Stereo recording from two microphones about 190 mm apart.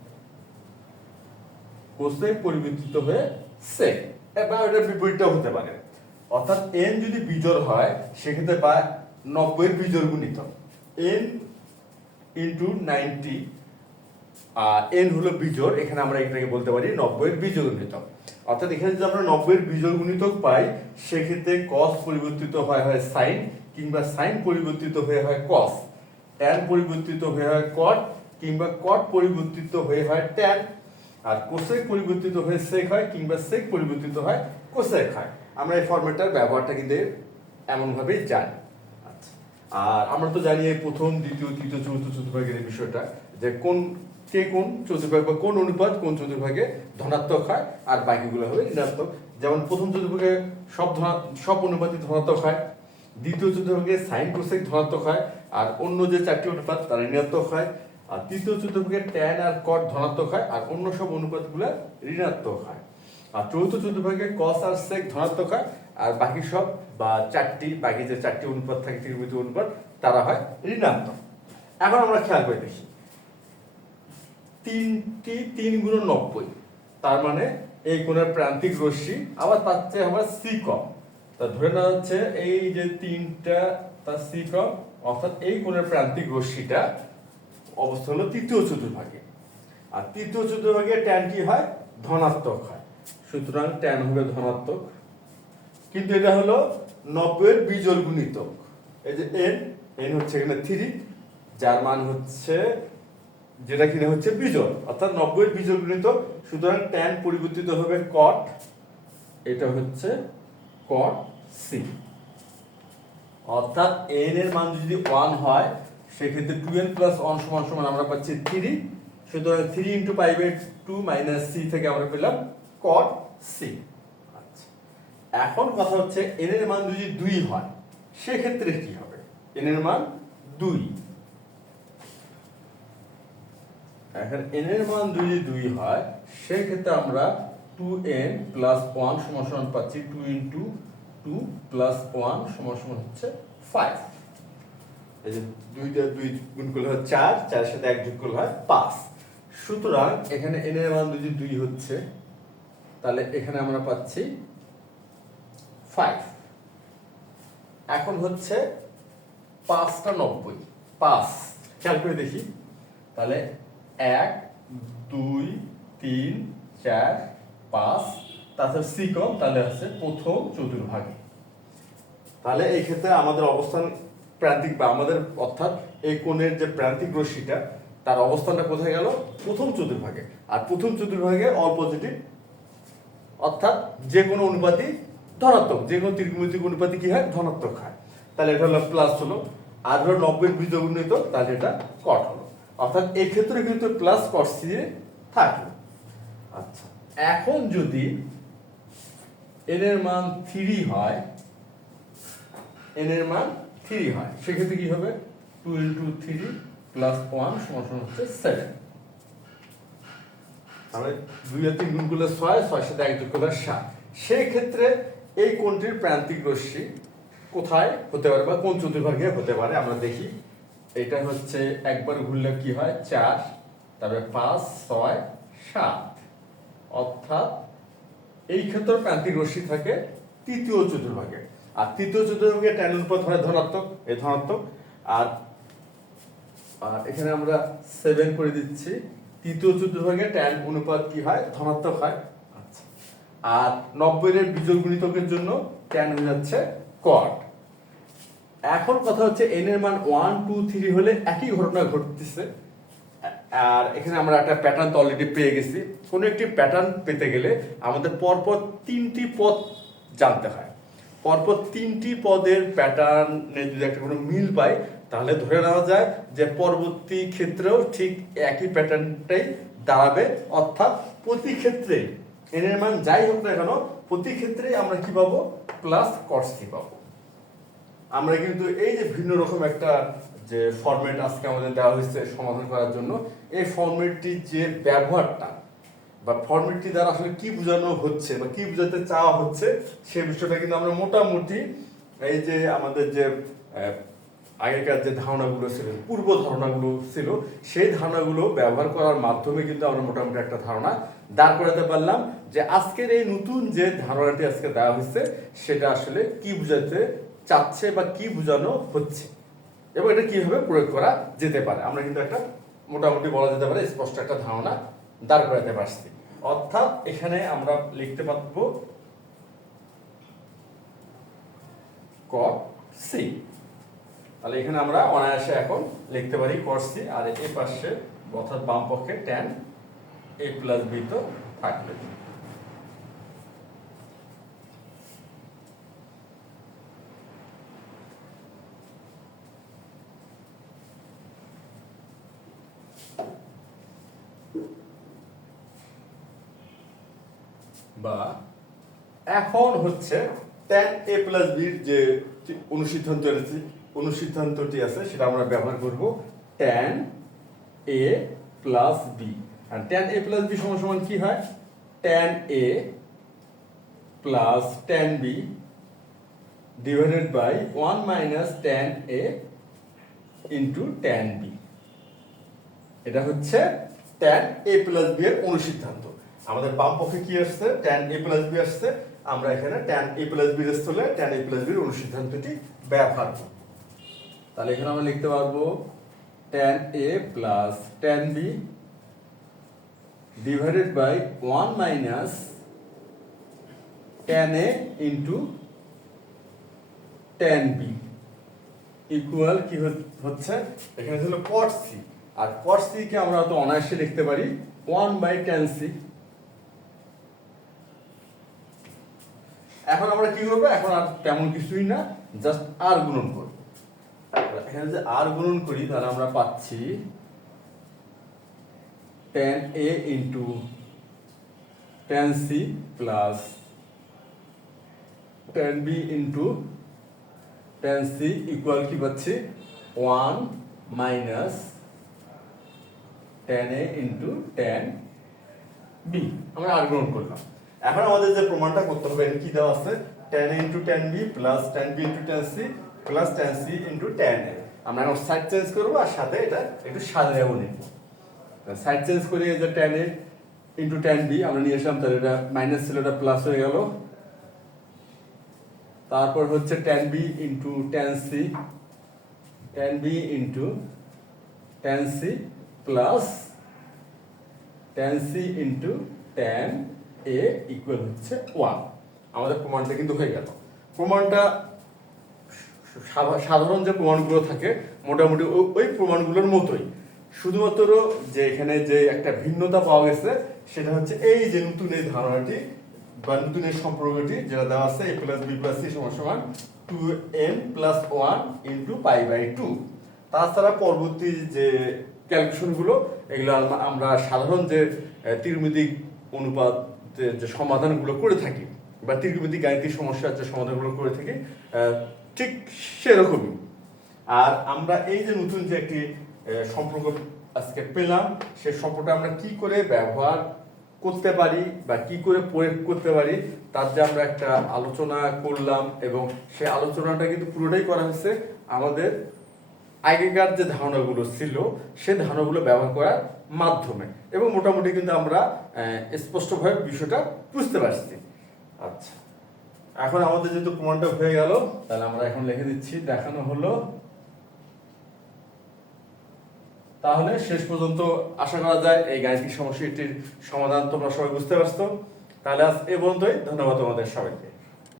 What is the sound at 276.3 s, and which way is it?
A man's voice, 15° right (ahead or behind).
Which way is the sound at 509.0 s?
20° right (ahead or behind).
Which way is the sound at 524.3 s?
5° right (ahead or behind).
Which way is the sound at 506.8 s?
15° right (ahead or behind).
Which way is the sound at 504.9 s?
10° right (ahead or behind).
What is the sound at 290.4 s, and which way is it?
A man's voice, 15° right (ahead or behind).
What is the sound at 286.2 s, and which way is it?
A man's voice, 20° right (ahead or behind).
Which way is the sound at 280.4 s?
15° right (ahead or behind).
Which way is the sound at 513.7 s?
10° right (ahead or behind).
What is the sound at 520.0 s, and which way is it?
A man's voice, 5° right (ahead or behind).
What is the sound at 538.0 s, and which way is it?
A man's voice, 10° right (ahead or behind).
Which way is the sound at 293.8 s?
15° right (ahead or behind).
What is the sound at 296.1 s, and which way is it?
A man's voice, 15° right (ahead or behind).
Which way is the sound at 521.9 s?
5° right (ahead or behind).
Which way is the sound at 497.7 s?
5° right (ahead or behind).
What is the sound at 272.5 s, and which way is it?
A man's voice, 10° right (ahead or behind).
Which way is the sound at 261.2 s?
5° left (ahead or behind).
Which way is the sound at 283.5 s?
20° right (ahead or behind).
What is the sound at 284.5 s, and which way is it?
A man's voice, 20° right (ahead or behind).